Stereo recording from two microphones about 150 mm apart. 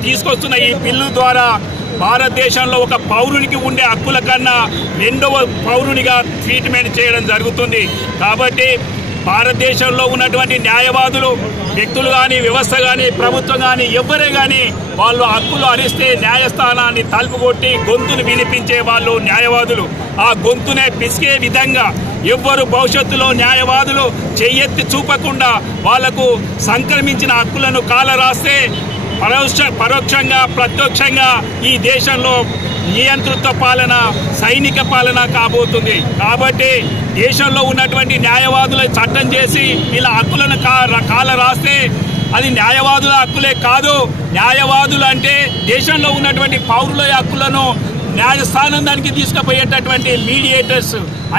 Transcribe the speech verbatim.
తీసుకొస్తున్న ఈ బిల్లు ద్వారా భారతదేశంలో ఒక పౌరునికి ఉండే హక్కుల కన్నా రెండవ పౌరునిగా ట్రీట్మెంట్ చేయడం జరుగుతుంది. కాబట్టి భారతదేశంలో ఉన్నటువంటి న్యాయవాదులు వ్యక్తులు కానీ వ్యవస్థ కానీ ప్రభుత్వం కానీ ఎవరే కానీ వాళ్ళు హక్కులు హరిస్తే న్యాయస్థానాన్ని తలుపు కొట్టి గొంతును వినిపించే వాళ్ళు న్యాయవాదులు. ఆ గొంతునే పిసికే విధంగా ఎవ్వరు భవిష్యత్తులో న్యాయవాదులు చెయ్యెత్తి చూపకుండా వాళ్లకు సంక్రమించిన హక్కులను కాలరాస్తే పరోక్ష పరోక్షంగా ప్రత్యక్షంగా ఈ దేశంలో నియంతృత్వ పాలన సైనిక పాలన కాబోతుంది. కాబట్టి దేశంలో ఉన్నటువంటి న్యాయవాదుల చట్టం చేసి వీళ్ళ హక్కులను కాల రాస్తే అది న్యాయవాదుల హక్కులే కాదు. న్యాయవాదులు అంటే దేశంలో ఉన్నటువంటి పౌరుల హక్కులను న్యాయస్థానం దానికి తీసుకుపోయేటటువంటి మీడియేటర్స్.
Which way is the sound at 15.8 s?
45° left (ahead or behind).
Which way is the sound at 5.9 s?
55° left (ahead or behind).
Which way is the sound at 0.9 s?
10° right (ahead or behind).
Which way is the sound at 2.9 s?
5° left (ahead or behind).